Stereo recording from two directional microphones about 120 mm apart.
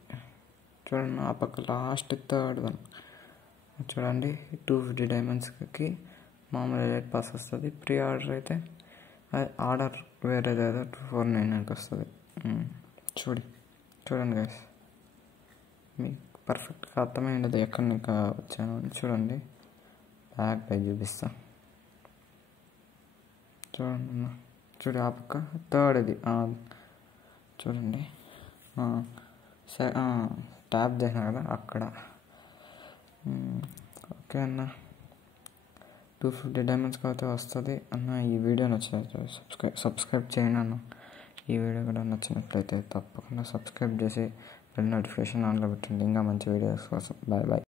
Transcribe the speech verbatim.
చూడండి ఆ పక్క లాస్ట్ థర్డ్ వన్ చూడండి, టూ ఫిఫ్టీ డైమండ్స్కి మామూలు ఎలైట్ పాస్ వస్తుంది. ప్రీ ఆర్డర్ అయితే ఆర్డర్ వేరేది ఏదో టూ ఫోర్ నైన్ నైన్కి వస్తుంది. చూడి చూడండి గైస్, మీకు పర్ఫెక్ట్గా అర్థమైనది ఎక్కడి నుంచి వచ్చాను అని చూడండి. బ్యాక్ పై చూపిస్తా చూడండి. చూడు ఆ పక్క థర్డ్ ఇది చూడండి, ట్యాప్ చేసినా కదా అక్కడ. ఓకే అన్న, టూ ఫిఫ్టీ డైమండ్స్కి అయితే వస్తుంది అన్న. ఈ వీడియో నచ్చినట్లయితే సబ్స్క్రైబ్ సబ్స్క్రైబ్ చేయండి అన్న. ఈ వీడియో కూడా నచ్చినట్లయితే తప్పకుండా సబ్స్క్రైబ్ చేసి బెల్ నోటిఫికేషన్ ఆన్లో పెట్టండి ఇంకా మంచి వీడియోస్ కోసం. Bye bye.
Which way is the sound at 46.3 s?
30° left (ahead or behind).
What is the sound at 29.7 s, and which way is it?
Speech, 45° left (ahead or behind).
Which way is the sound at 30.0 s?
30° left (ahead or behind).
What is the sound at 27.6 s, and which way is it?
Speech, 40° left (ahead or behind).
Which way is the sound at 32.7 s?
40° left (ahead or behind).